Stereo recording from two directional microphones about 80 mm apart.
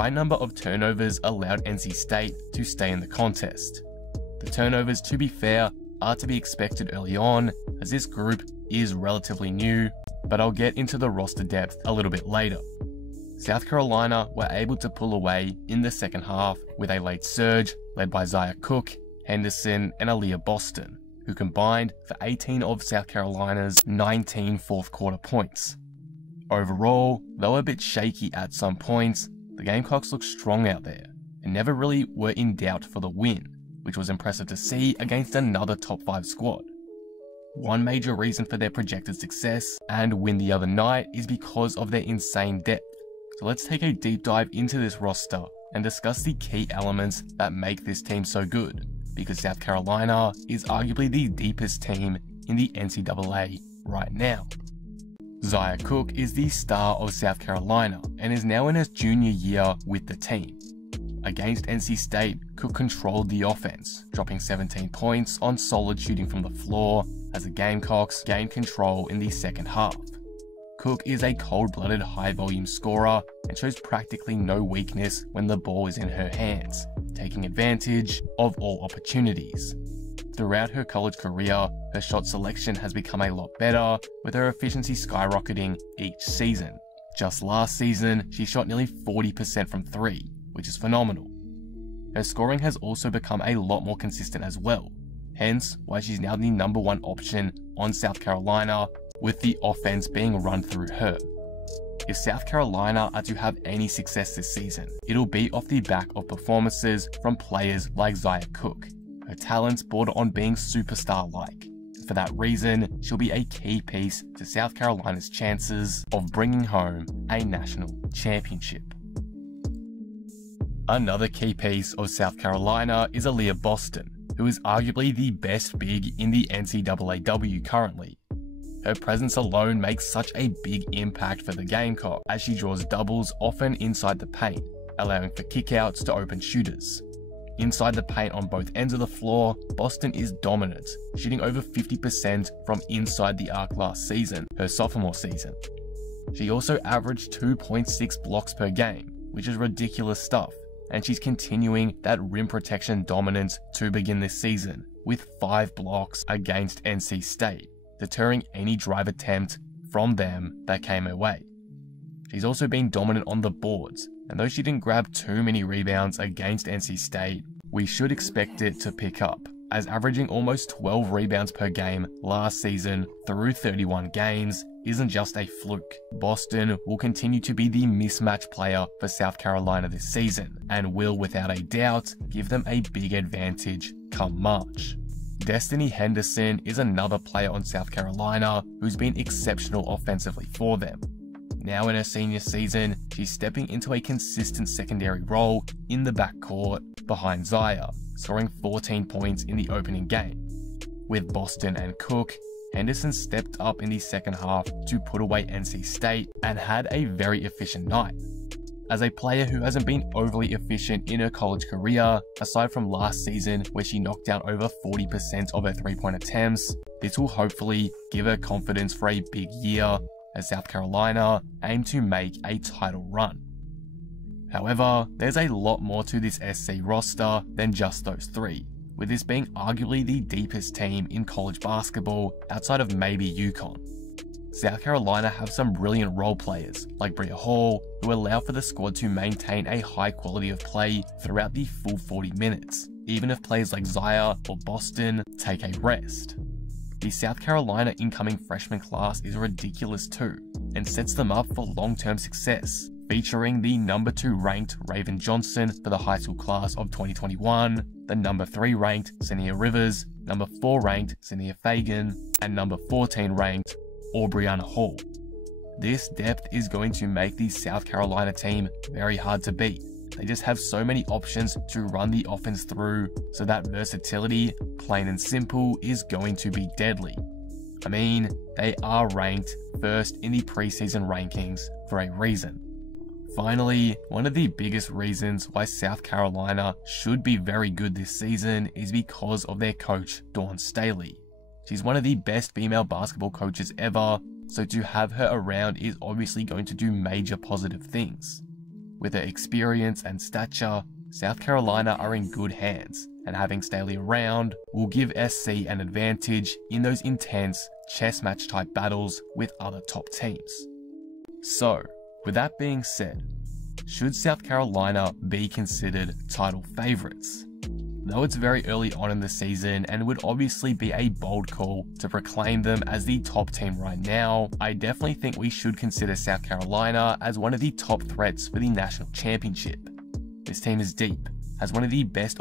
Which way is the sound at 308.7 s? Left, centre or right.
Left.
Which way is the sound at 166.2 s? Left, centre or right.
Left.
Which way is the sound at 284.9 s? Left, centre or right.
Left.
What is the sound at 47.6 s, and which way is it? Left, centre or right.
Speech, left.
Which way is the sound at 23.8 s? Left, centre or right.
Left.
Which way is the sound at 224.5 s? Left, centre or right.
Left.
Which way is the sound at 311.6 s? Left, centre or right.
Left.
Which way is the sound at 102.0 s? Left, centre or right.
Left.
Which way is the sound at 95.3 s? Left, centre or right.
Left.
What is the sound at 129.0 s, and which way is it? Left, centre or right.
Speech, left.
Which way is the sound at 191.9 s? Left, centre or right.
Left.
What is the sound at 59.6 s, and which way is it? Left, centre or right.
Speech, left.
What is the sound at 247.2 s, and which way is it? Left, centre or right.
Speech, left.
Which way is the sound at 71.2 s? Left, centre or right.
Left.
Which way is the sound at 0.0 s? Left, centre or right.
Left.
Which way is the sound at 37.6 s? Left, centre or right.
Left.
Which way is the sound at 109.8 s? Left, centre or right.
Left.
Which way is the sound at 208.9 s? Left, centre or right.
Left.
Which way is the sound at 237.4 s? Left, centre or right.
Left.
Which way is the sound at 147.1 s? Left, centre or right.
Left.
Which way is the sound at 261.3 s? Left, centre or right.
Left.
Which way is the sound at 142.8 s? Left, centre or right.
Left.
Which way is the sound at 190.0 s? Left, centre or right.
Left.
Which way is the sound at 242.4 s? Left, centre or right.
Left.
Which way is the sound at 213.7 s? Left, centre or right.
Left.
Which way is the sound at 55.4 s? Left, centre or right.
Left.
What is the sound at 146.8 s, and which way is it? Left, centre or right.
Speech, left.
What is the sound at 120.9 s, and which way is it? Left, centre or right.
Speech, left.